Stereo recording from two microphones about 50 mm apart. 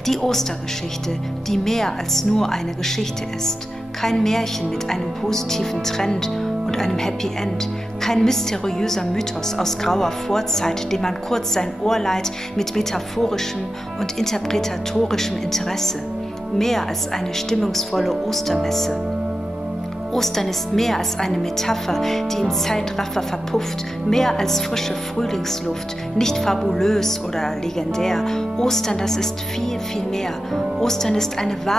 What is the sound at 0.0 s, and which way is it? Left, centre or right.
A woman's voice, centre.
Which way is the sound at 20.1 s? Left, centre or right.
Centre.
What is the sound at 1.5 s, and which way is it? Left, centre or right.
A woman's voice, centre.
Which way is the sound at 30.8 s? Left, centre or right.
Centre.